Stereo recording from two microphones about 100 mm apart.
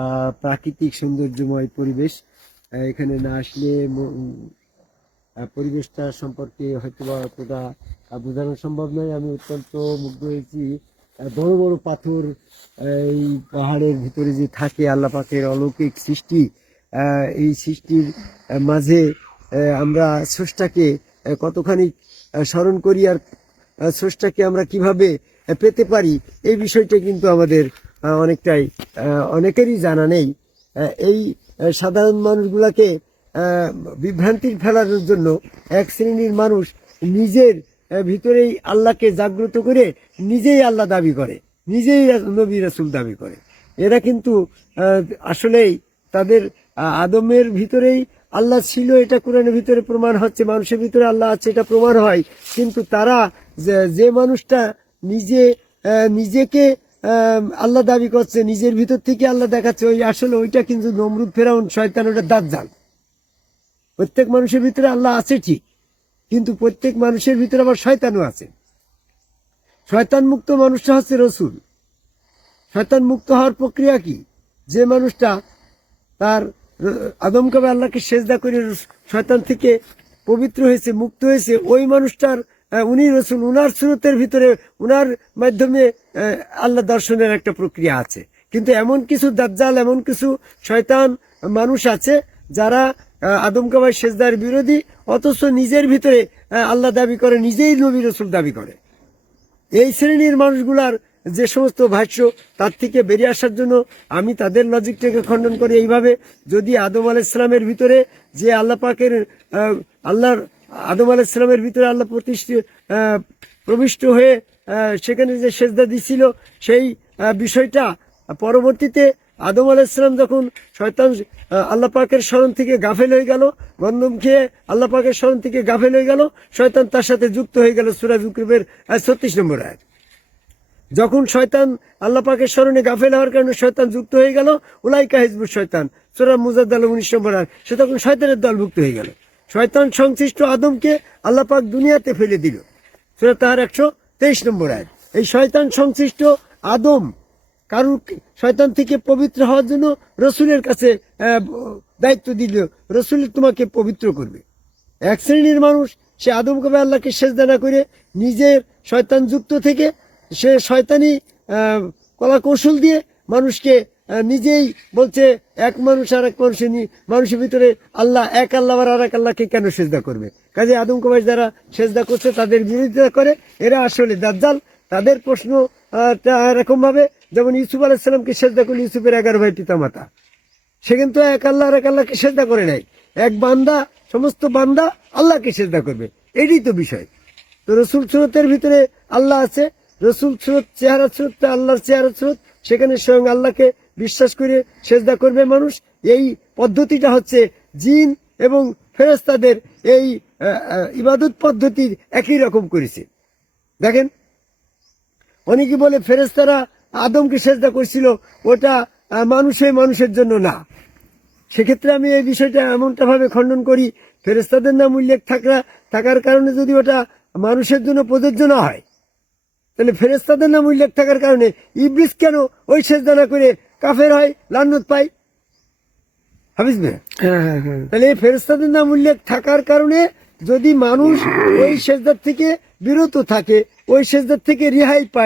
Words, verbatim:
প্রাকৃতিক সৌন্দর্যময় পরিবেশ। এখানে না আসলে পরিবেশটা সম্পর্কে হয়তো বা অতটা বোঝানো সম্ভব নয়। আমি অত্যন্ত মুগ্ধ হয়েছি। বড় বড় পাথর এই পাহাড়ের ভিতরে যে থাকে, আল্লাহ পাকের অলৌকিক সৃষ্টি, এই সৃষ্টির মাঝে আমরা স্রষ্টাকে কতখানি স্মরণ করি আর স্রষ্টাকে আমরা কিভাবে পেতে পারি, এই বিষয়টা কিন্তু আমাদের অনেকটাই অনেকেরই জানা নেই। এই সাধারণ মানুষগুলাকে বিভ্রান্তির ফেলানোর জন্য এক শ্রেণীর মানুষ নিজের ভিতরেই আল্লাহকে জাগ্রত করে নিজেই আল্লাহ দাবি করে, নিজেই নবী রাসূল দাবি করে। এরা কিন্তু আসলেই তাদের আদমের ভিতরেই আল্লাহ ছিল, এটা কোরআনের ভিতরে প্রমাণ হচ্ছে, মানুষের ভিতরে আল্লাহ আছে এটা প্রমাণ হয়। কিন্তু তারা যে মানুষটা নিজে নিজেকে আল্লাহ দাবি করছে, নিজের ভিতর থেকে আল্লাহ দেখাচ্ছে, ওই আসলে ওইটা কিন্তু নমরুদ, ফেরাউন, শয়তান, ওটা দাজ্জাল। প্রত্যেক মানুষের ভিতরে আল্লাহ আছে ঠিক, কিন্তু প্রত্যেক মানুষের ভিতরে আবার শয়তানও আছে। শয়তান মুক্ত মানুষটা হচ্ছে রসুল। শয়তান মুক্ত হওয়ার প্রক্রিয়া কি? যে মানুষটা তার আদম কবে আল্লাহকে সেজদা করে শয়তান থেকে পবিত্র হয়েছে, মুক্ত হয়েছে, ওই মানুষটার উনি রসুল, উনার সুরতের ভিতরে উনার মাধ্যমে আল্লাহ দর্শনের একটা প্রক্রিয়া আছে। কিন্তু এমন কিছু দাজ্জাল, এমন কিছু শয়তান মানুষ আছে যারা আদম কাবার সেজদার বিরোধী, অথচ নিজের ভিতরে আল্লাহ দাবি করে, নিজেই নবী রসুল দাবি করে। এই শ্রেণীর মানুষগুলার যে সমস্ত ভাষ্য, তার থেকে বেরিয়ে আসার জন্য আমি তাদের লজিকটাকে খণ্ডন করি এইভাবে, যদি আদম আলাইহিস সালামের ভিতরে যে আল্লাহ পাকের আল্লাহর আদম আলাইহিস সালামের ভিতরে আল্লাহ প্রতিষ্ঠিত প্রবিষ্ট হয়ে সেখানে যে সেজদা দিছিল, সেই বিষয়টা পরবর্তীতে আদম আলাইহিস সালাম যখন শয়তান আল্লাহ পাকের স্মরণ থেকে গাফেল হয়ে গেল, গন্ধম খেয়ে আল্লাহ পাকের স্মরণ থেকে গাফেল হয়ে গেল, শয়তান তার সাথে যুক্ত হয়ে গেল। সূরা যুকরুফের ছত্রিশ নম্বর আয়াত। যখন শয়তান আল্লাহ পাকের স্মরণে গাফেল হওয়ার কারণে শয়তান যুক্ত হয়ে গেল, উলাইকা হিজবুশ শয়তান, সূরা মুজাদ্দালা উনিশ নম্বর আয়াত, সে তখন শয়তানের দলভুক্ত হয়ে গেল। শয়তান সংশ্লিষ্ট আদমকে আল্লাহ পাক দুনিয়াতে ফেলে দিল, সূরা তাহার একশো তেইশ নম্বর আয়াত। এই শয়তান সংশ্লিষ্ট আদম কারণ শয়তান থেকে পবিত্র হওয়ার জন্য রসুলের কাছে দায়িত্ব দিল, রসুল তোমাকে পবিত্র করবে। এক শ্রেণীর মানুষ সে আদম কবে আল্লাহকে সেজদা না করে নিজের শয়তান যুক্ত থেকে সে শয়তানি কলা কৌশল দিয়ে মানুষকে নিজেই বলছে এক মানুষ আর এক মানুষের মানুষের ভিতরে আল্লাহ এক, আল্লাহ আর এক আল্লাহকে কেন সেজদা করবে? কাজে আদম কবে যারা সেজদা করছে তাদের বিরোধিতা করে, এরা আসলে দাজ্জাল। তাদের প্রশ্ন এরকম ভাবে, যেমন ইউসুফ আলাইহিস সালামকে সেজদা করলে ইউসুফের এগারো ভাই পিতা মাতা, সে কিন্তু এক আল্লাহ আর এক আল্লাহকে সেজদা করে নাই। এক বান্দা, সমস্ত বান্দা আল্লাহকে সেজদা করবে, এটাই তো বিষয়। তো রসুল সুরতের ভিতরে আল্লাহ আছে, রসুল সুরত চেহারা সুরত আল্লাহর চেহারা সুরত, সেখানে স্বয়ং আল্লাহকে বিশ্বাস করে সেজদা করবে মানুষ। এই পদ্ধতিটা হচ্ছে জিন এবং ফেরেশতাদের এই ইবাদত পদ্ধতির একই রকম করেছে। দেখেন, অনেকে বলে ফেরেশতারা আদমকে সেজদা করছিল, ওটা মানুষের মানুষের জন্য না। সেক্ষেত্রে আমি এই বিষয়টা এমনটা ভাবে খণ্ডন করি, ফেরেশতাদের নাম উল্লেখ থাকা থাকার কারণে যদি ওটা মানুষের জন্য প্রযোজ্য না হয়, তাহলে ফেরেশতাদের নাম উল্লেখ থাকার কারণে ইবলিস কেন ওই সেজদা না করে কাফের হয়, লানত পায়? হাফিজ ভাই, তাহলে ফেরেশতাদের নাম উল্লেখ থাকার কারণে যদি মানুষ ওই সেজদার থেকে বিরত থাকে, ওই সেজদার থেকে রেহাই পায়,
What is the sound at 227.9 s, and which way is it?
Speech, 35° left (ahead or behind).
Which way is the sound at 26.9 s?
Centre (ahead or behind).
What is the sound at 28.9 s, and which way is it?
Speech, centre (ahead or behind).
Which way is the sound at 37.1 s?
25° left (ahead or behind).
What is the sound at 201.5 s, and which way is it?
Speech, 35° left (ahead or behind).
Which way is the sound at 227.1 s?
10° right (ahead or behind).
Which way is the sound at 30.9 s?
30° right (ahead or behind).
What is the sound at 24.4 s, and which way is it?
Speech, 10° left (ahead or behind).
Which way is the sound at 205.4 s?
40° left (ahead or behind).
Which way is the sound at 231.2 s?
5° right (ahead or behind).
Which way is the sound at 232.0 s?
40° left (ahead or behind).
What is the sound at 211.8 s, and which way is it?
Speech, 35° left (ahead or behind).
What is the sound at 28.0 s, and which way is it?
Speech, 25° left (ahead or behind).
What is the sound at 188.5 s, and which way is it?
A man's voice, 40° left (ahead or behind).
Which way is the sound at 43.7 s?
15° left (ahead or behind).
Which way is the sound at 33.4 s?
Centre (ahead or behind).